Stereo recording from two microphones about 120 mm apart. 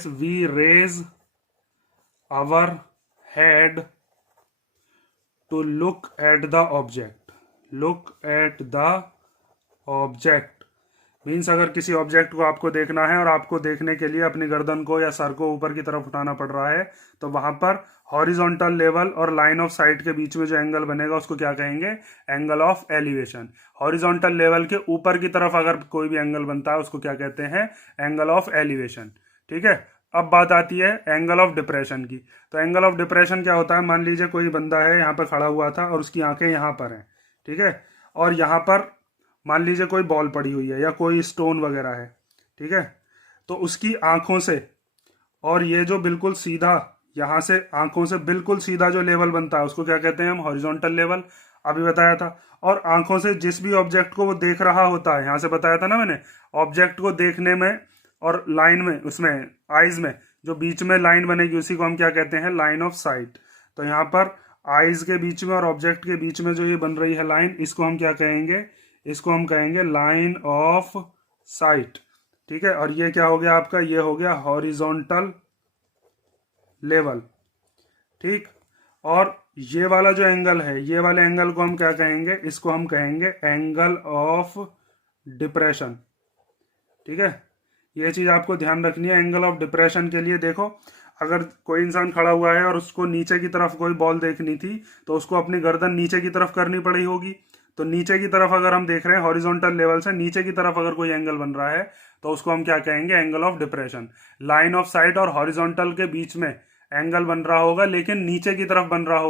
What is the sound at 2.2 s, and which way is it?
Speech, 50° left (ahead or behind).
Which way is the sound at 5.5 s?
50° left (ahead or behind).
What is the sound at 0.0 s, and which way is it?
Speech, 55° left (ahead or behind).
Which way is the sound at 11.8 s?
30° left (ahead or behind).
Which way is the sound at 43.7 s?
35° left (ahead or behind).